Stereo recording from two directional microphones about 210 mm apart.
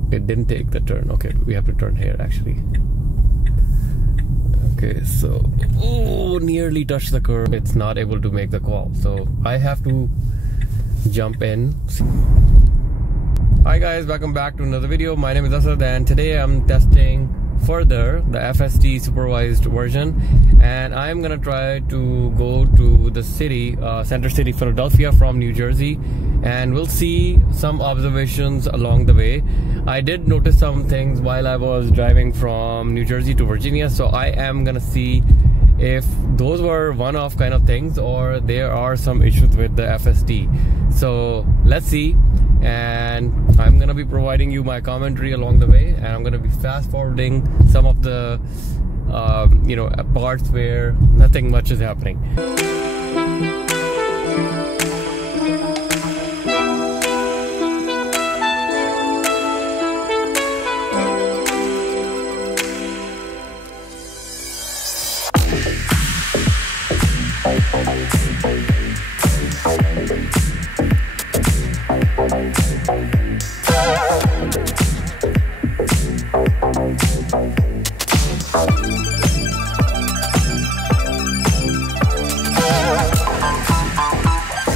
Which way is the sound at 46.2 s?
55° right (ahead or behind).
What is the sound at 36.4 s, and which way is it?
Speech, 50° right (ahead or behind).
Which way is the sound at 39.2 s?
35° right (ahead or behind).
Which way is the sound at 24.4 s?
30° right (ahead or behind).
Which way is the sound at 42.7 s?
50° right (ahead or behind).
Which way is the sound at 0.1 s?
60° right (ahead or behind).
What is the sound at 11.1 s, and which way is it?
Speech, 60° right (ahead or behind).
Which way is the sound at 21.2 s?
50° right (ahead or behind).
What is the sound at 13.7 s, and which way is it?
Speech, 45° right (ahead or behind).